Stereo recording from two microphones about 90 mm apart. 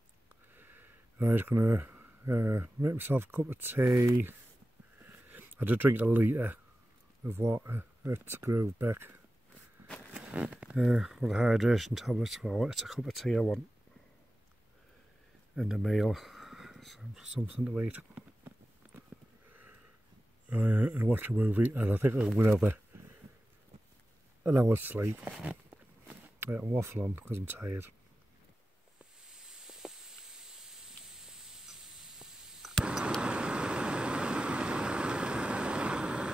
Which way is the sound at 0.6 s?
20° right (ahead or behind).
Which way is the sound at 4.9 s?
25° right (ahead or behind).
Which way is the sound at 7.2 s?
25° right (ahead or behind).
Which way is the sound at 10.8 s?
5° right (ahead or behind).